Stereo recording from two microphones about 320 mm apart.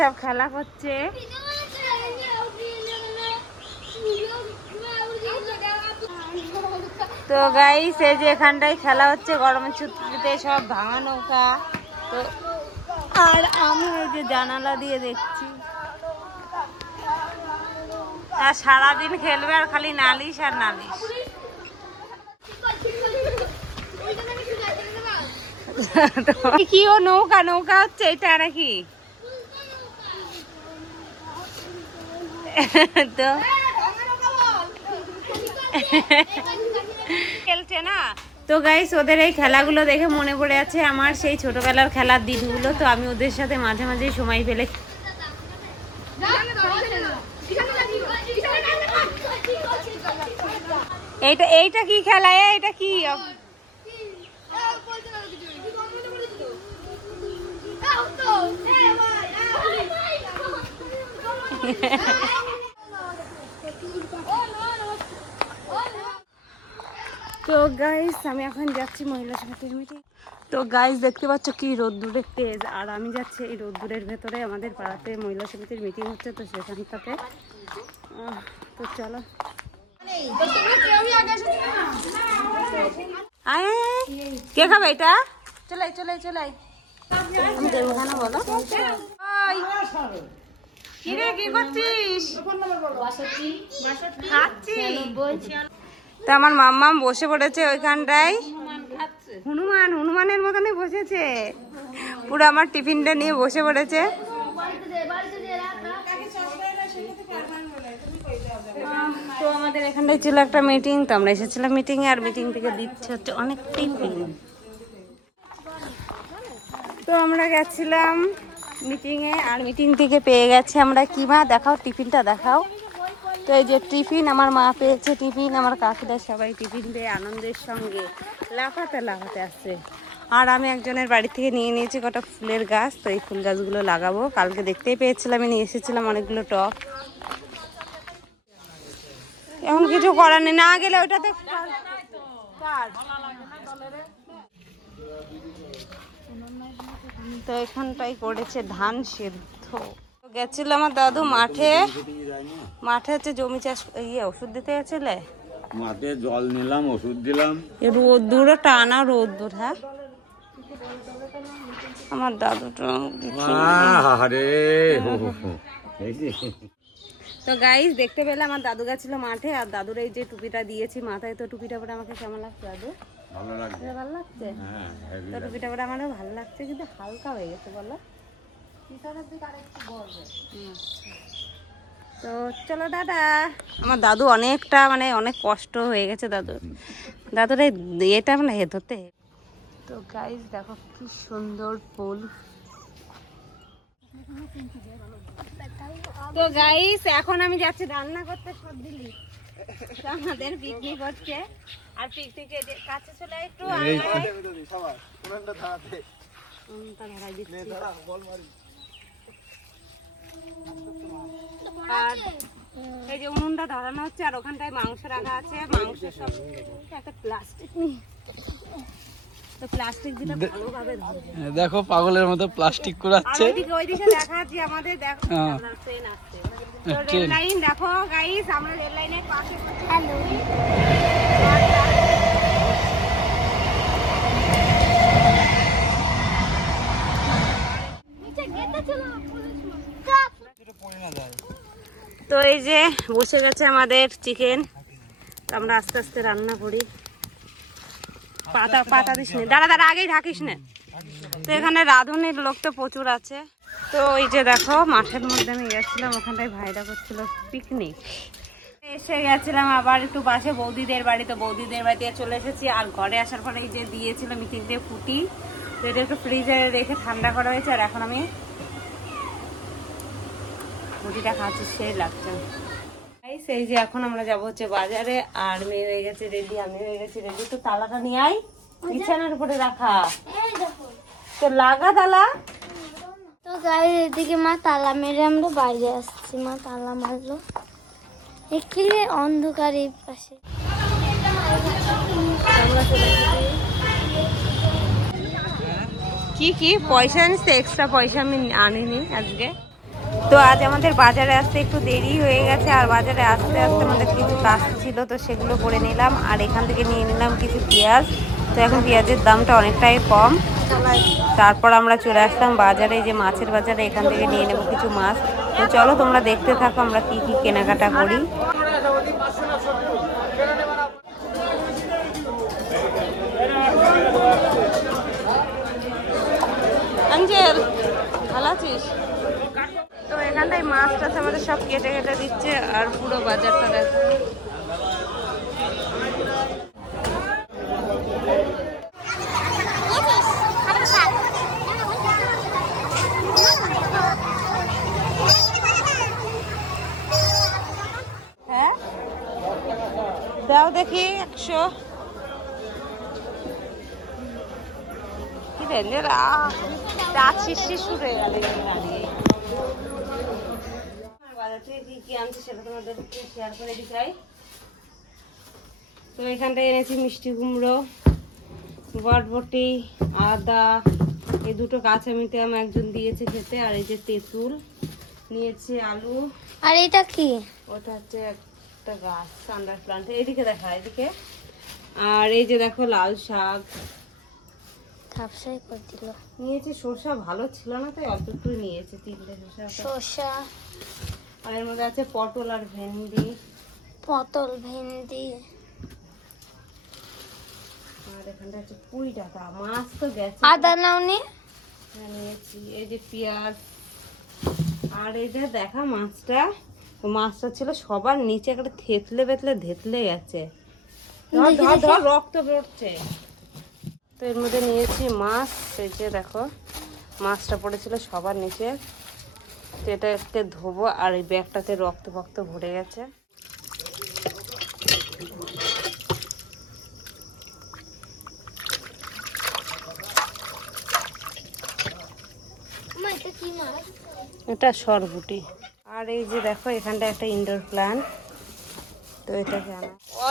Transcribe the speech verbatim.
সব খেলা করছে। তো গাইস এই যে এখানটায় খেলা হচ্ছে গরমের ছুটিতে, সব ভাঙা নৌকা। তো আর আমি ওই যে জানালা দিয়ে দেখছি। আর সারাদিন খেলবে আর খালি নালিশ আর নালিশ। কি ও নৌকা নৌকা হচ্ছে এটা নাকি? তো খেলছে না। তো গাইস ওদের এই খেলাগুলো দেখে মনে পড়ে আছে আমার সেই ছোটবেলার খেলার দিনগুলো। তো আমি ওদের সাথে মাঝে মাঝে সময় পেলে এইটা এইটা কি খেলা? এইটা কি? তো গাইস আমি এখন যাচ্ছি মহিলা সমিতির মিটিং। তো গাইস দেখতে পাচ্ছ কি রোদ্দুরের তেজ, আর আমি যাচ্ছি এই রোদ্দুরের ভেতরে। আমাদের পাড়াতে মহিলা সমিতির মিটিং হচ্ছে, তো সেখানটাতে। তো চলো কে খাবে এটা? চলে চলে চলে আমি দেবো কেন বলো? কি রে কি করছিস? তো আমার মাম্মাম বসে পড়েছে ওইখানটায়, হনুমান হনুমানের মতনই বসেছে পুরো। আমার টিফিনটা নিয়ে বসে পড়েছে। তো আমাদের এখানটায় ছিল একটা মিটিং, তো আমরা এসেছিলাম মিটিংয়ে। আর মিটিং থেকে দিচ্ছে হচ্ছে অনেক টিফিন। তো আমরা গেছিলাম মিটিংয়ে, আর মিটিং থেকে পেয়ে গেছে আমরা কি মা দেখাও টিফিনটা দেখাও। তো এই যে টিফিন আমার মা পেয়েছে টিফিন, আমার কাকুরা সবাই টিফিন পেয়ে আনন্দের সঙ্গে লাফাতে লাফাতে আসছে। আর আমি একজনের বাড়ি থেকে নিয়ে নিয়েছি কটা ফুলের গাছ। তো এই ফুল গাছগুলো লাগাবো। কালকে দেখতেই পেয়েছিলাম, আমি নিয়ে এসেছিলাম অনেকগুলো টব। এখন কিছু করার নেই, না গেলে ওটাতে তো এখানটাই করেছে ধান সেদ্ধ। গেছিল আমার দাদু মাঠে, মাঠে হচ্ছে জমি চাষ ইয়ে ওষুধ দিতে গেছিলে। মাঠে জল নিলাম, ওষুধ দিলাম। রোদ্দুর টানা রোদ্দুর। হ্যাঁ আমার দাদুটা। তো গাইস দেখতে পেলে আমার দাদু গেছিল মাঠে, আর দাদুর এই যে টুপিটা দিয়েছি মাথায়। তো টুপিটা পরে আমাকে কেমন লাগছে দাদু? ভালো লাগছে। ভালো লাগছে? তো টুপিটা পরে আমারও ভালো লাগছে, কিন্তু হালকা হয়ে গেছে বলো। তো চলো দাদা। আমার দাদু অনেকটা মানে অনেক কষ্ট হয়ে গেছে দাদুর। দাদুর এটা মানে হে ধরতে। তো গাইস দেখো কি সুন্দর ফুল। তো গাইস এখন আমি যাচ্ছি রান্না করতে সব দিলি। আমাদের পিকনিক হচ্ছে, আর পিকনিকে কাছে চলে একটু আর এই যে উনুনটা ধরানো হচ্ছে, আর ওখানটায় মাংস রাখা আছে। মাংস সব একটা প্লাস্টিক নিয়ে, তো প্লাস্টিক দিলে ভালোভাবে ধরবে। দেখো পাগলের মতো প্লাস্টিক কুড়াচ্ছে। ওইদিকে ওইদিকে দেখাচ্ছি আমাদের। দেখো রেল লাইন দেখো গাইস, আমরা রেল লাইনের পাশে। হ্যালো তো এই যে বসে গেছে আমাদের চিকেন, আমরা আস্তে আস্তে রান্না করি। পাতা পাতা দিস না, দাঁড়া দাঁড়া আগেই ঢাকিস না। তো এখানে রাঁধুনির লোক তো প্রচুর আছে। তো এই যে দেখো মাঠের মধ্যে আমি গেছিলাম, ওখানটায় ভাইরা করছিল পিকনিক। এসে গেছিলাম আবার একটু পাশে বৌদিদের বাড়ি, তো বৌদিদের বাড়িতে চলে এসেছি। আর ঘরে আসার পরে এই যে দিয়েছিল মিটিং দিয়ে ফুটি, তো এটা একটু ফ্রিজে রেখে ঠান্ডা করা হয়েছে। আর এখন আমি ফুটিটা খাচ্ছি, সেই লাগছে। এই যে এখন আমরা যাবো হচ্ছে বাজারে, আর মেয়ে হয়ে গেছে রেডি, আমি হয়ে গেছি রেডি। তো তালাটা নিয়ে আয়, বিছানার উপরে রাখা তো লাগা তালা। তো গাড়ির এদিকে মা তালা মেরে আমরা বাইরে আসছি, মা তালা মারলো এখানে অন্ধকারের পাশে। কি কি পয়সা আনিস? এক্সট্রা পয়সা আমি আনিনি আজকে। তো আজ আমাদের বাজারে আসতে একটু দেরি হয়ে গেছে, আর বাজারে আসতে আসতে আমাদের কিছু কাজ ছিল, তো সেগুলো করে নিলাম। আর এখান থেকে নিয়ে নিলাম কিছু পেঁয়াজ। তো এখন পেঁয়াজের দামটা অনেকটাই কম। তারপর আমরা চলে আসলাম বাজারে, যে মাছের বাজারে, এখান থেকে নিয়ে নেব কিছু মাছ। তো চলো তোমরা দেখতে থাকো আমরা কি কি কেনাকাটা করি। আঞ্জেল ভালো আছিস? তো এখানটায় মাছ টাছ আমাদের সব কেটে কেটে দিচ্ছে, আর পুরো বাজারটা দেখো। হ্যাঁ দাও দেখি একশো। কি রে রাত শিশি শুরু হয়ে গেল। তো এখানটায় এনেছি মিষ্টি কুমড়ো, বটবটি, আদা, এই দুটো কাঁচামিতে আমার একজন দিয়েছে খেতে। আর এই যে তেঁতুল নিয়েছি, আলু। আর এটা কি? ওটা হচ্ছে একটা গাছ, সান্ডার প্লান্ট। এদিকে দেখা, এদিকে। আর এই যে দেখো লাল শাক নিয়েছি। শসা ভালো ছিল না, তাই অল্প একটু নিয়েছি, তিনটে শসা। আর এর মধ্যে আছে পটল আর ভেন্ডি। পটল ভেন্ডি। আর এখানটা আছে পুঁই ডাঁটা। মাছ তো গেছে। আদা নাওনি? হ্যাঁ নিয়েছি। এই যে পেঁয়াজ। আর এই যে দেখা মাছটা, মাছটা ছিল সবার নিচে একটা থেতলে বেতলে ধেতলে গেছে, ধর ধর রক্ত পড়ছে। তো এর মধ্যে নিয়েছি মাছ। এই যে দেখো মাছটা পড়েছিল সবার নিচে, তো এটাকে ধোবো। আর এই ব্যাগটাতে রক্ত ফক্ত ভরে গেছে। এটা সরবুটি। আর এই যে দেখো এখানটা একটা ইনডোর প্ল্যান্ট, তো এটাকে আনা।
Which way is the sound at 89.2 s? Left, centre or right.
Centre.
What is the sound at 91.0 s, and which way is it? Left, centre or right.
Speech, centre.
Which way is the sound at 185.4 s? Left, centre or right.
Centre.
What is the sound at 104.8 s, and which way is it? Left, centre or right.
Chatter, centre.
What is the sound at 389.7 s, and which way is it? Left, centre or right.
A woman's voice, centre.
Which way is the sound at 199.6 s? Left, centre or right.
Left.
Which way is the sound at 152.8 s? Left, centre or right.
Centre.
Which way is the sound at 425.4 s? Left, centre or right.
Centre.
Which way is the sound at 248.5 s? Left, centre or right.
Centre.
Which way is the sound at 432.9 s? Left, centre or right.
Centre.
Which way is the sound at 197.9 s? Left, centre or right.
Centre.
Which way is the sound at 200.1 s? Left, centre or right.
Centre.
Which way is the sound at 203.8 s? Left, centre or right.
Left.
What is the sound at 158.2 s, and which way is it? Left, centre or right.
Speech, centre.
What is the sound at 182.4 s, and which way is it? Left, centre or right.
Speech, centre.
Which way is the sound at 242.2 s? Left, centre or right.
Centre.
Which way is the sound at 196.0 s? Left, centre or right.
Centre.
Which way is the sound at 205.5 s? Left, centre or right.
Centre.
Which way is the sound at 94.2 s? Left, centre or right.
Centre.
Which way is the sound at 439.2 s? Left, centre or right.
Centre.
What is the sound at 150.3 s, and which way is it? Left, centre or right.
Speech, centre.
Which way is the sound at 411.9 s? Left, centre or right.
Centre.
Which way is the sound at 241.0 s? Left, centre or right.
Left.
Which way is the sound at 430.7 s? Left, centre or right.
Centre.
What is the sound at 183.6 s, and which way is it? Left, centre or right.
Speech, left.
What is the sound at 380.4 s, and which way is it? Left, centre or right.
Speech, left.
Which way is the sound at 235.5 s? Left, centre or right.
Left.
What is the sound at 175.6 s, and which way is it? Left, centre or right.
A woman's voice, centre.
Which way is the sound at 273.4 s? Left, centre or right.
Centre.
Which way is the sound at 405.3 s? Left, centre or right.
Centre.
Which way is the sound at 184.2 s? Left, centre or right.
Centre.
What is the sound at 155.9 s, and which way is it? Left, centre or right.
Speech, centre.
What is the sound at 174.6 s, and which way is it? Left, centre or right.
A woman's voice, centre.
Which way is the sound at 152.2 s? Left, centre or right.
Left.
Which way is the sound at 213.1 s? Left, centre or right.
Centre.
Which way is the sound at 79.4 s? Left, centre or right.
Centre.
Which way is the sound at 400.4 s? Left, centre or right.
Centre.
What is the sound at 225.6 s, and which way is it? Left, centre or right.
A woman's voice, centre.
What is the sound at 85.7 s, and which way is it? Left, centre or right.
Speech, centre.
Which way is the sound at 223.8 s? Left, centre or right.
Left.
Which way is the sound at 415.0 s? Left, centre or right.
Centre.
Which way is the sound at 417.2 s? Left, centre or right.
Centre.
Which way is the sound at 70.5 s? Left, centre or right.
Centre.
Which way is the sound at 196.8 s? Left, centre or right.
Left.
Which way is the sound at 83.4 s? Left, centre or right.
Centre.